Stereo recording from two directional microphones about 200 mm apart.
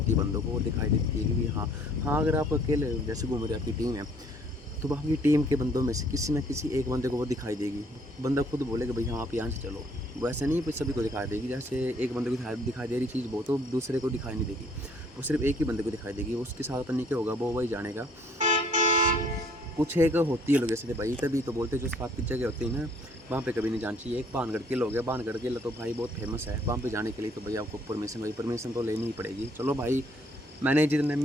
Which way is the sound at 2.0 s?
10° right (ahead or behind).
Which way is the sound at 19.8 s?
10° right (ahead or behind).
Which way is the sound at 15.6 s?
10° right (ahead or behind).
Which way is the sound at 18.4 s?
40° right (ahead or behind).